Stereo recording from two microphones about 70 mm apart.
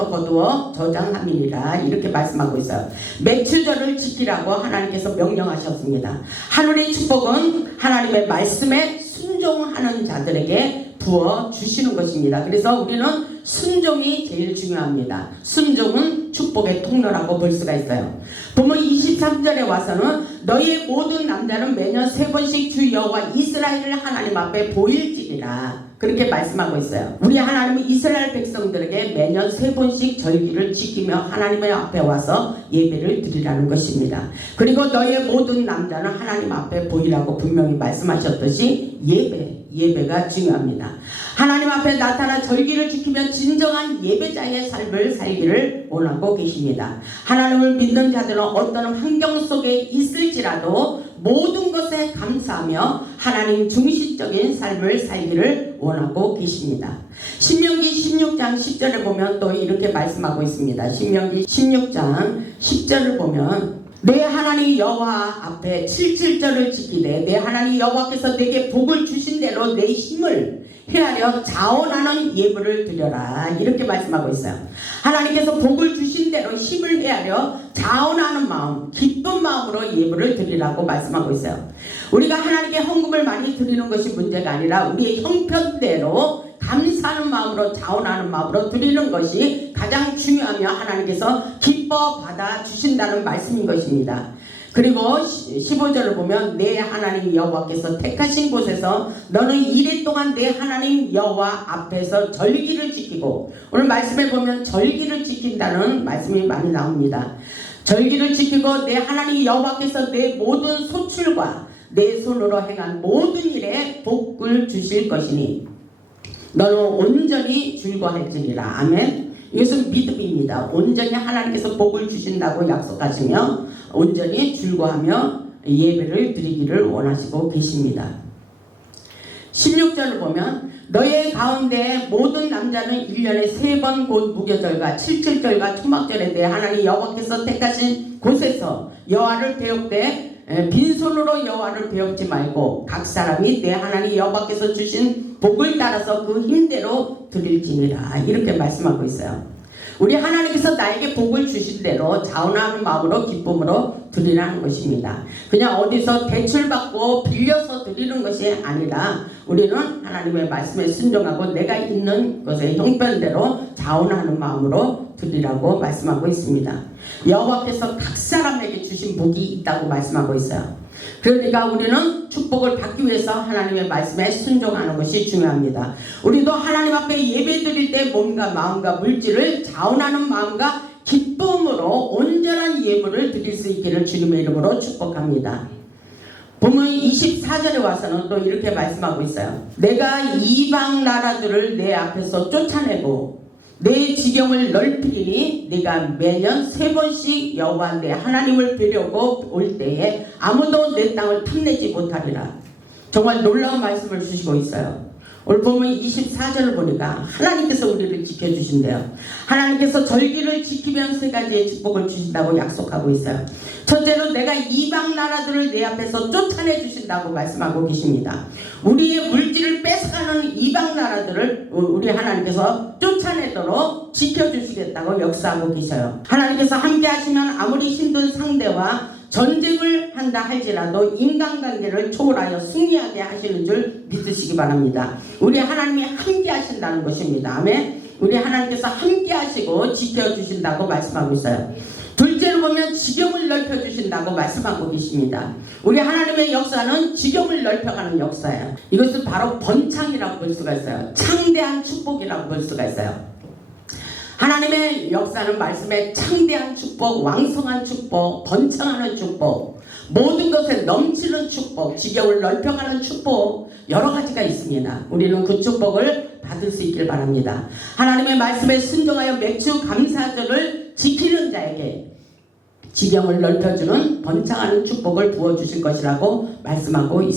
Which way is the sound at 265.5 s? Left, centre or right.
Left.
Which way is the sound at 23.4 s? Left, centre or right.
Right.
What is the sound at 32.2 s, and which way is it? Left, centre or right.
Speech, left.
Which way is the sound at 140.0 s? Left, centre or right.
Left.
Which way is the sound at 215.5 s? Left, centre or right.
Right.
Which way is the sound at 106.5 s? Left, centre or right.
Right.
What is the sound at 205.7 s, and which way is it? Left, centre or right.
Speech, left.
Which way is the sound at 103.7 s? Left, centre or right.
Right.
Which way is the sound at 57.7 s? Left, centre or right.
Left.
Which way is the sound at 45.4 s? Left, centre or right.
Right.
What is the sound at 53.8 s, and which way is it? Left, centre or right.
Speech, left.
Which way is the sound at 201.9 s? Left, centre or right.
Right.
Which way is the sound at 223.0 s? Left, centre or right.
Right.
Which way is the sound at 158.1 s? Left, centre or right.
Right.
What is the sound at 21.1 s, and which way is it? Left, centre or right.
A woman's voice, right.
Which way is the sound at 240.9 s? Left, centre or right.
Right.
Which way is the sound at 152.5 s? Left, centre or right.
Right.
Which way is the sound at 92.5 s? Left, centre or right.
Right.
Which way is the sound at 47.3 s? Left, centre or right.
Right.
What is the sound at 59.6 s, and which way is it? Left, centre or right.
Speech, right.